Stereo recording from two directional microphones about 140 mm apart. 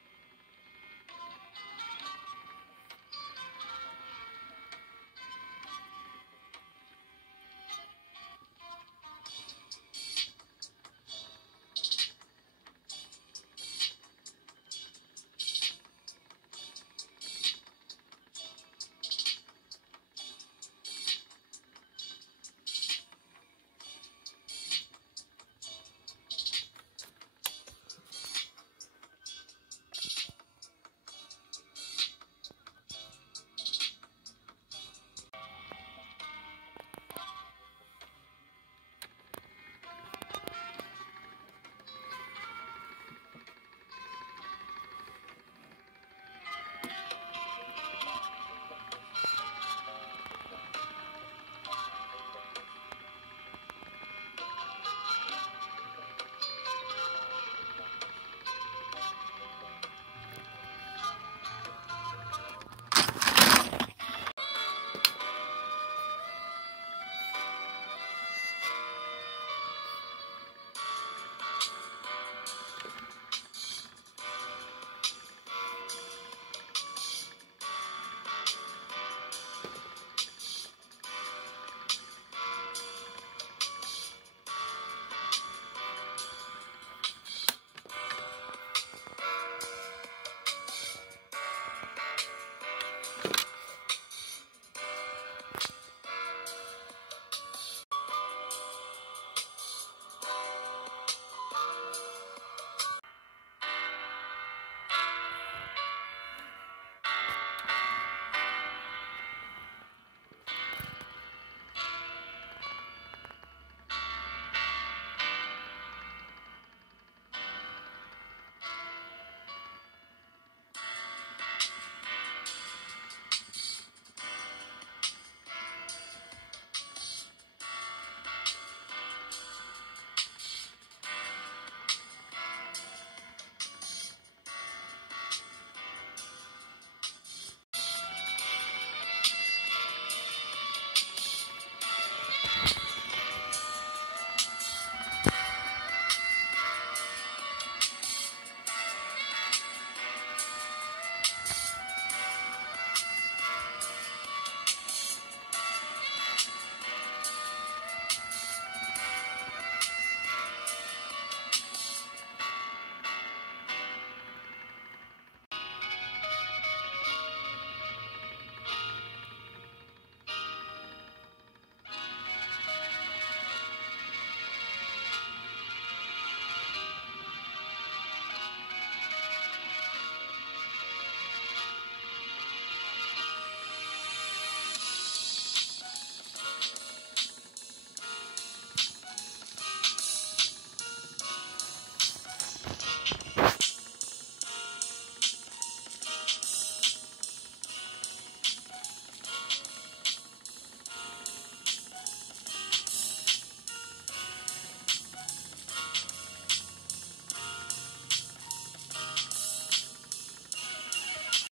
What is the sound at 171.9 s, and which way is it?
Music, 45° left (ahead or behind).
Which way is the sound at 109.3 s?
30° left (ahead or behind).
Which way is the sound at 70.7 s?
50° left (ahead or behind).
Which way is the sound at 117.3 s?
35° left (ahead or behind).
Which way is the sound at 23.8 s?
90° left.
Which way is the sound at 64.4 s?
45° left (ahead or behind).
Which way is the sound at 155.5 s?
45° left (ahead or behind).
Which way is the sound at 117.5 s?
30° left (ahead or behind).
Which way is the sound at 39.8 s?
90° left.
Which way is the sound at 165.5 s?
60° left (ahead or behind).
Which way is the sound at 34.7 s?
80° left.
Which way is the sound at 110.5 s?
35° left (ahead or behind).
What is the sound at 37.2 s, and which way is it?
Music, 75° left (ahead or behind).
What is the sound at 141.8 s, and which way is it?
Music, 55° left (ahead or behind).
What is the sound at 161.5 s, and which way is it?
Music, 40° left (ahead or behind).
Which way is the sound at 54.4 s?
55° left (ahead or behind).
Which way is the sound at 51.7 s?
55° left (ahead or behind).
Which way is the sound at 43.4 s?
90° left.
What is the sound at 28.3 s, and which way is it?
Music, 75° left (ahead or behind).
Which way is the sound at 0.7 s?
70° left (ahead or behind).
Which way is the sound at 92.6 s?
30° left (ahead or behind).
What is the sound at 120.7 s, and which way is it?
Music, 35° left (ahead or behind).